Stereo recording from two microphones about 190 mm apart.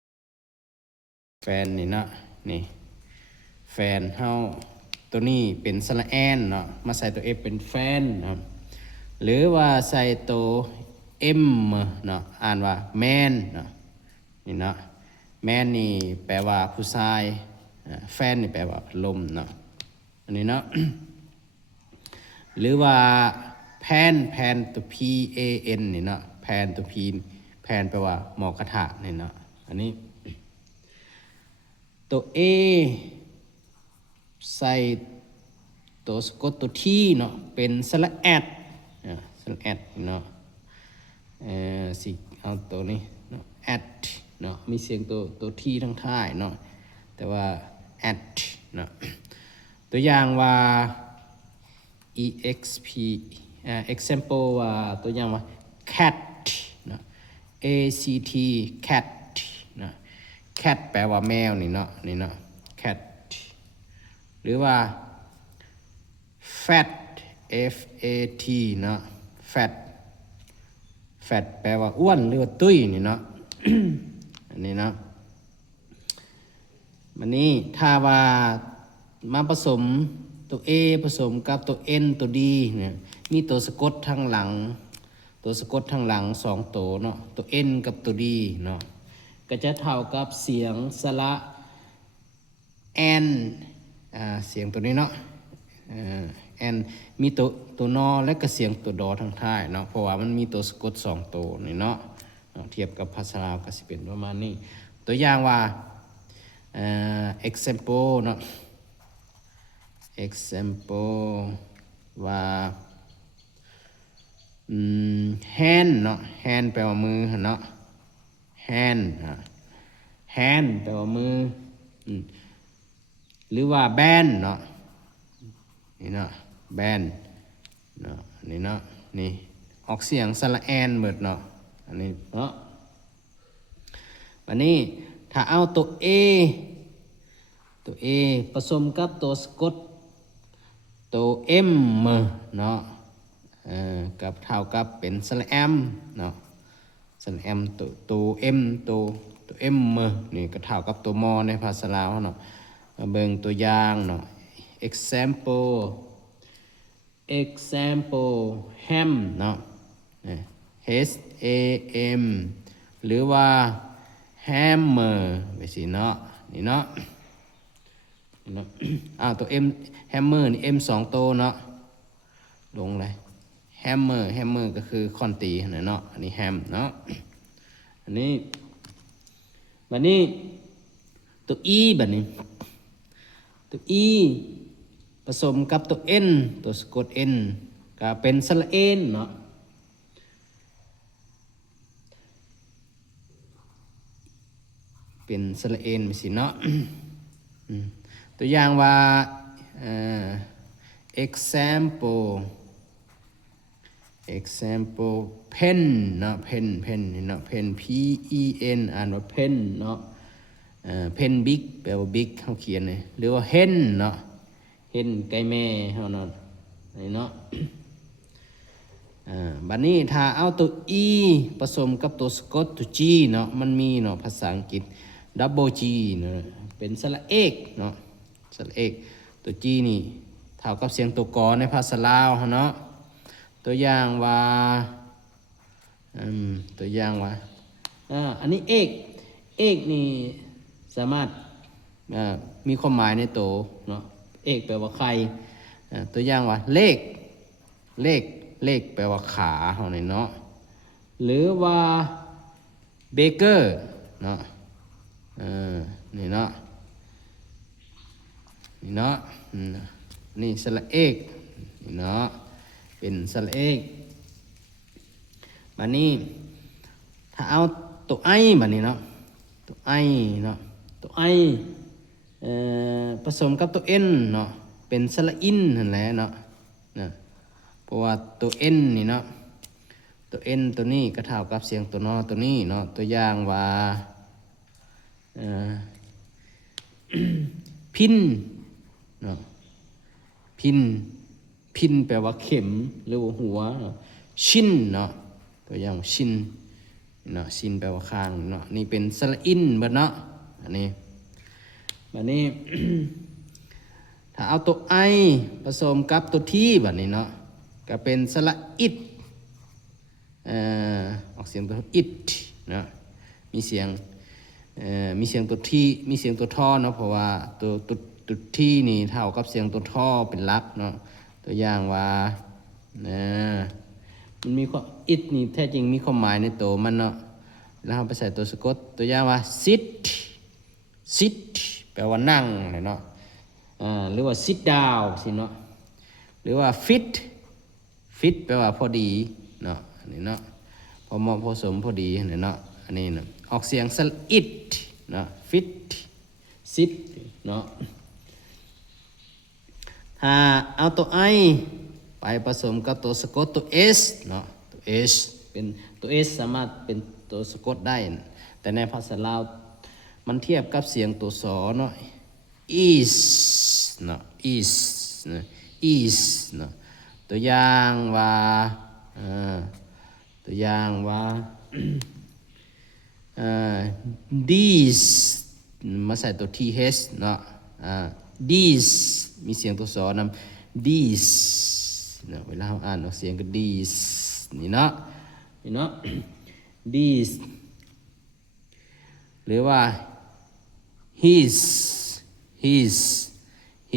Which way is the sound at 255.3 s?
45° right (ahead or behind).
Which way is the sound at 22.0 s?
40° right (ahead or behind).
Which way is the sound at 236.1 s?
40° right (ahead or behind).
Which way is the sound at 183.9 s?
35° right (ahead or behind).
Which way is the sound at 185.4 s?
35° right (ahead or behind).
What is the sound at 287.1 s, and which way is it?
Speech, 35° right (ahead or behind).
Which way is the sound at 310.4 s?
45° right (ahead or behind).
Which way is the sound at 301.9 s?
40° right (ahead or behind).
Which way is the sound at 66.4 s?
45° right (ahead or behind).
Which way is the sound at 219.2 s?
40° right (ahead or behind).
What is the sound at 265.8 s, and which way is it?
Speech, 50° right (ahead or behind).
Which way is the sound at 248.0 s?
45° right (ahead or behind).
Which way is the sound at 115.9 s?
40° right (ahead or behind).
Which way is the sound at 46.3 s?
35° right (ahead or behind).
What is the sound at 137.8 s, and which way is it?
Speech, 35° right (ahead or behind).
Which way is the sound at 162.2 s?
40° right (ahead or behind).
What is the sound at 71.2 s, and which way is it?
A man's voice, 45° right (ahead or behind).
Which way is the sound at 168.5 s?
30° right (ahead or behind).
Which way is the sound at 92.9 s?
40° right (ahead or behind).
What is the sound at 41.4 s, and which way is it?
Speech, 40° right (ahead or behind).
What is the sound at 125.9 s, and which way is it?
Speech, 45° right (ahead or behind).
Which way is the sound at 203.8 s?
40° right (ahead or behind).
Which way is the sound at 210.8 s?
45° right (ahead or behind).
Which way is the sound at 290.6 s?
45° right (ahead or behind).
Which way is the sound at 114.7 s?
35° right (ahead or behind).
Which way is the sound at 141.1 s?
30° right (ahead or behind).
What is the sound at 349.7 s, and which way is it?
A man's voice, 40° right (ahead or behind).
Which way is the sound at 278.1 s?
45° right (ahead or behind).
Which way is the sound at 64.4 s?
45° right (ahead or behind).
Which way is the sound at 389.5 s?
50° right (ahead or behind).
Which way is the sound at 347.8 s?
35° right (ahead or behind).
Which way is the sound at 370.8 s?
45° right (ahead or behind).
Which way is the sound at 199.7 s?
45° right (ahead or behind).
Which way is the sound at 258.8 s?
45° right (ahead or behind).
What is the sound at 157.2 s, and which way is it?
Speech, 35° right (ahead or behind).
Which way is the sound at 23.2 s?
40° right (ahead or behind).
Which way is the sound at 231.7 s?
50° right (ahead or behind).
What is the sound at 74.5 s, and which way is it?
Speech, 45° right (ahead or behind).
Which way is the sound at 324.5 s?
35° right (ahead or behind).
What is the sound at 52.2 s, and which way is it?
Speech, 45° right (ahead or behind).